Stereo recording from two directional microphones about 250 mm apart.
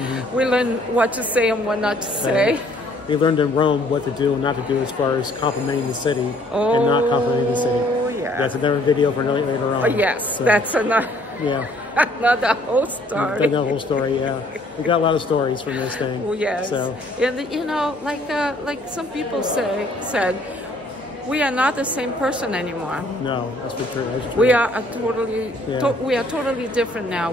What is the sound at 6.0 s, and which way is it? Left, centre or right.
A man's voice, centre.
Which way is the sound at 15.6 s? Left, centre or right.
Centre.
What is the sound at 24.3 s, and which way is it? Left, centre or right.
A woman's voice, centre.